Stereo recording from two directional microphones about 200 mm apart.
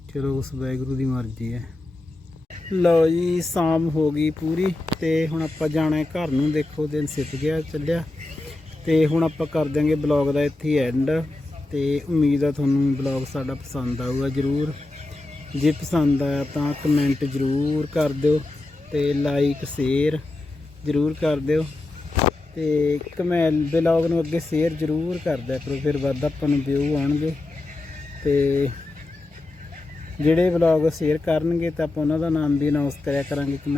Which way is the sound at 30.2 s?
5° left (ahead or behind).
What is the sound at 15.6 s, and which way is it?
Speech, centre (ahead or behind).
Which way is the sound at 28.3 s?
10° left (ahead or behind).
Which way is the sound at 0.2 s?
Centre (ahead or behind).